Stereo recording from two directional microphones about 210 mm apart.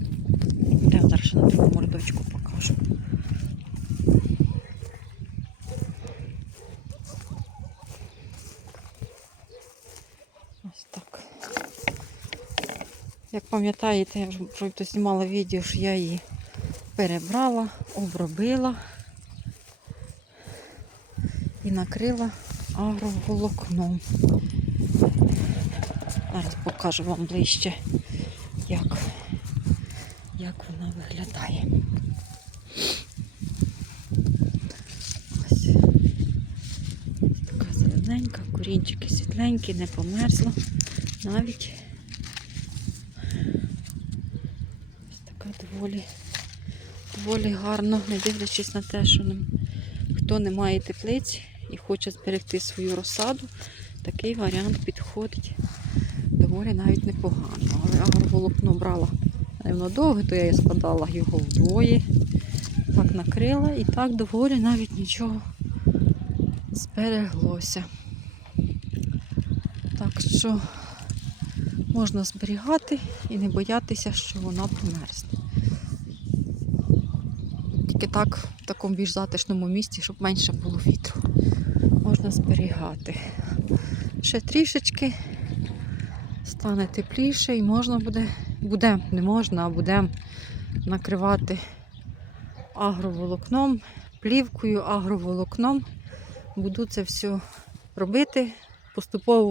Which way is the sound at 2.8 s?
Centre (ahead or behind).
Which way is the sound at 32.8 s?
20° right (ahead or behind).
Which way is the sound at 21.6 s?
15° right (ahead or behind).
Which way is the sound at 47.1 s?
15° right (ahead or behind).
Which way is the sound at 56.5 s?
15° right (ahead or behind).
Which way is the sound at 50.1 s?
5° right (ahead or behind).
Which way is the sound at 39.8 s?
5° right (ahead or behind).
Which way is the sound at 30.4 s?
25° right (ahead or behind).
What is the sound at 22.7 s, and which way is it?
Speech, 5° right (ahead or behind).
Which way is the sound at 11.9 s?
40° right (ahead or behind).